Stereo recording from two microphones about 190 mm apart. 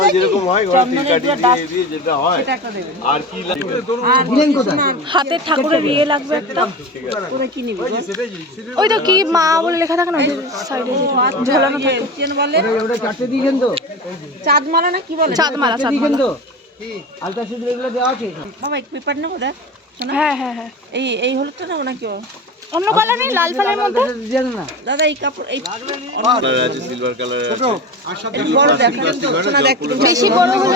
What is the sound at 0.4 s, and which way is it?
Speech, 35° left (ahead or behind).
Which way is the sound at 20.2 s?
Centre (ahead or behind).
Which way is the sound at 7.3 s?
60° right (ahead or behind).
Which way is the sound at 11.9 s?
55° right (ahead or behind).